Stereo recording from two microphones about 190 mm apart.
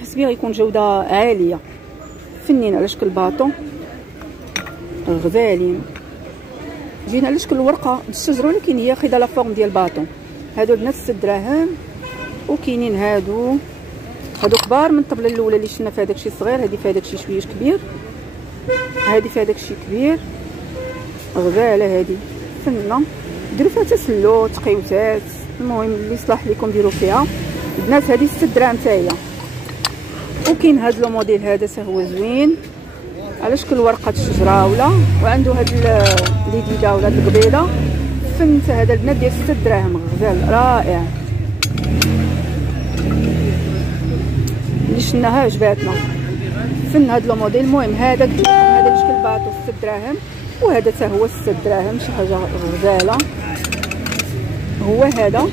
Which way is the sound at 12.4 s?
Centre (ahead or behind).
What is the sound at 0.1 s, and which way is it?
A woman's voice, 10° right (ahead or behind).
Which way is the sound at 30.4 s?
10° right (ahead or behind).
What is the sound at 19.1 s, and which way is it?
Speech, 10° right (ahead or behind).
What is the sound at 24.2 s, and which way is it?
Speech, 10° right (ahead or behind).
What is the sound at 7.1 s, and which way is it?
A woman's voice, 15° right (ahead or behind).